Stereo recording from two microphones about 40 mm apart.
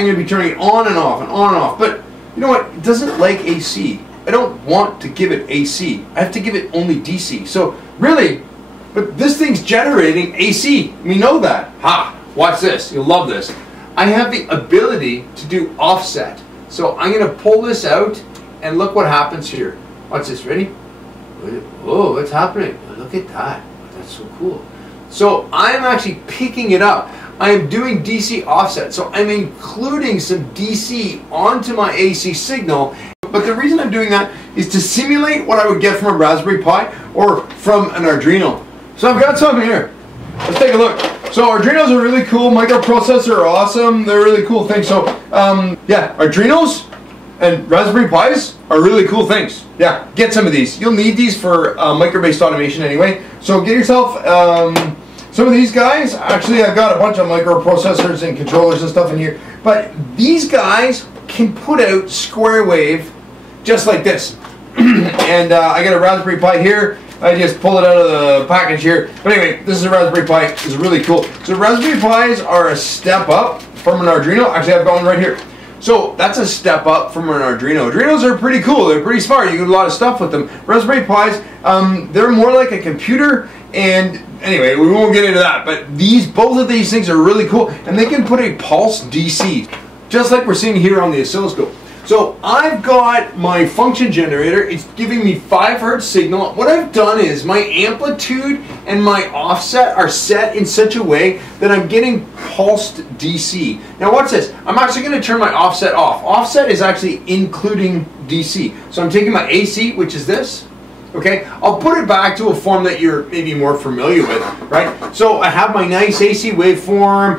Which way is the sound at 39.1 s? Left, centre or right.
Left.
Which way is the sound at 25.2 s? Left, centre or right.
Centre.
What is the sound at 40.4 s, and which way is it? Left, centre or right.
Speech, centre.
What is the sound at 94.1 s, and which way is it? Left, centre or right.
Speech, centre.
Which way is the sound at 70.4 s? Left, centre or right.
Centre.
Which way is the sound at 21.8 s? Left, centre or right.
Centre.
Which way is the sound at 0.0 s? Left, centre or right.
Centre.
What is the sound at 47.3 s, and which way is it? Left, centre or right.
Speech, centre.